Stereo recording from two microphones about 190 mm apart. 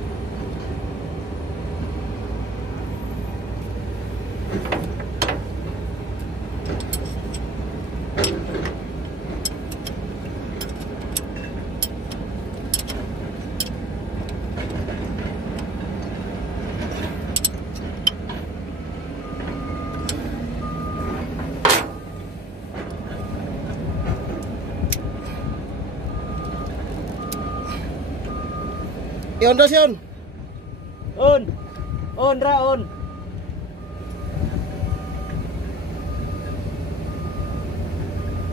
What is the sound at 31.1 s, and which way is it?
A man's voice, 25° left (ahead or behind).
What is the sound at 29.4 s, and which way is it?
Speech, 55° right (ahead or behind).